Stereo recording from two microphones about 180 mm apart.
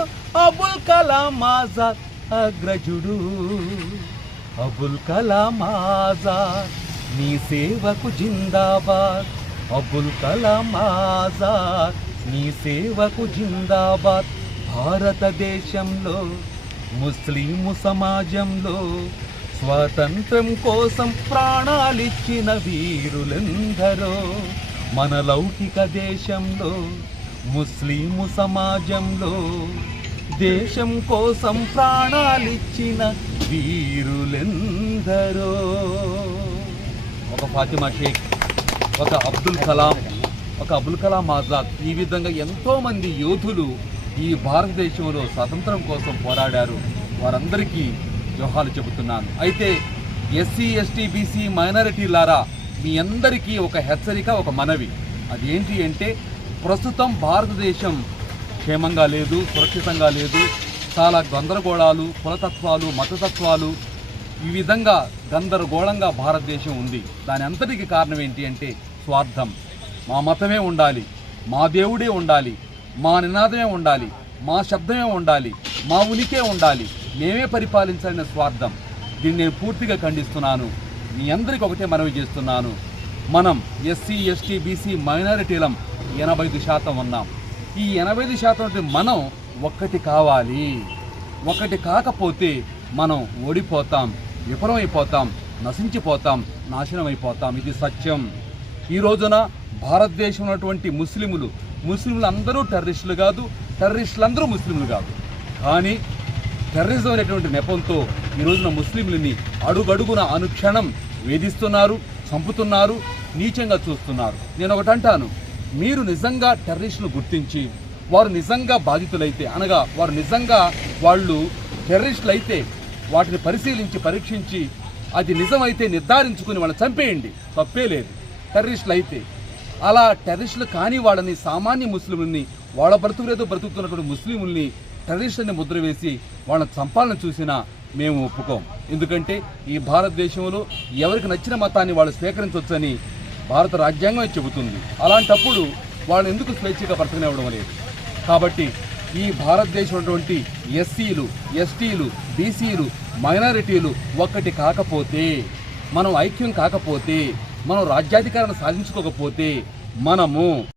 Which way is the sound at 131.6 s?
25° right (ahead or behind).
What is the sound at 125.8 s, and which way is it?
Speech, 25° right (ahead or behind).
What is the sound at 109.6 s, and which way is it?
Speech, 25° right (ahead or behind).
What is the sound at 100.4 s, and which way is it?
Speech, 25° right (ahead or behind).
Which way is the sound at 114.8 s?
25° right (ahead or behind).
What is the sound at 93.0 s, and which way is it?
Speech, 30° right (ahead or behind).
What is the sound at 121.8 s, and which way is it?
Speech, 30° right (ahead or behind).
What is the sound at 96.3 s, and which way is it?
Speech, 30° right (ahead or behind).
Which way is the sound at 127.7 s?
30° right (ahead or behind).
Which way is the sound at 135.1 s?
30° right (ahead or behind).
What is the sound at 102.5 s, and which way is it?
Speech, 20° right (ahead or behind).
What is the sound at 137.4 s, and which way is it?
Speech, 30° right (ahead or behind).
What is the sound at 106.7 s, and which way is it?
Speech, 25° right (ahead or behind).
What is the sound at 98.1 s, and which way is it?
Speech, 25° right (ahead or behind).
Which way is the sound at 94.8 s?
Centre (ahead or behind).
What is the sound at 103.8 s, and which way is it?
Speech, 25° right (ahead or behind).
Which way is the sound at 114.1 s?
30° right (ahead or behind).